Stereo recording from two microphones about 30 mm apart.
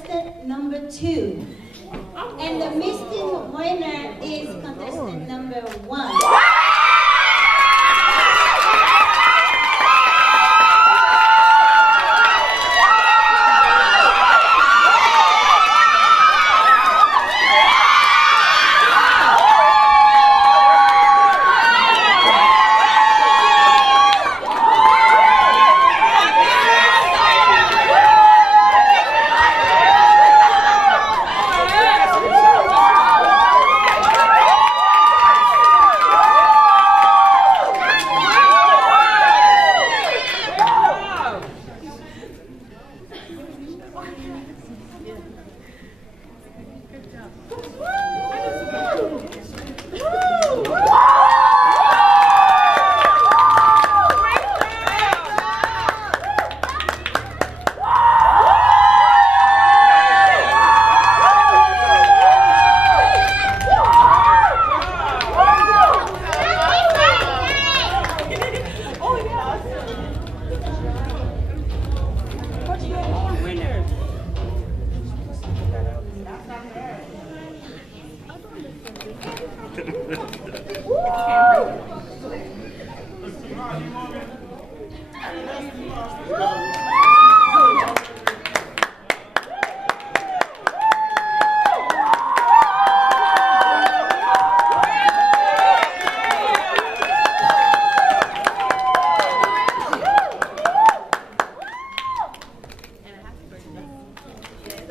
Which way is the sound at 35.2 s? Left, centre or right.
Right.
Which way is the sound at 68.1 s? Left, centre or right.
Right.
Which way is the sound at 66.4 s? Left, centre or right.
Right.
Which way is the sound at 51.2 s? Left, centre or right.
Right.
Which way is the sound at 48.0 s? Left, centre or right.
Right.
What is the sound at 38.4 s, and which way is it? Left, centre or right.
Run, right.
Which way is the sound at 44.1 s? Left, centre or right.
Right.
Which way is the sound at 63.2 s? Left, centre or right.
Right.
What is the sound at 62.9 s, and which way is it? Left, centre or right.
Crowd, right.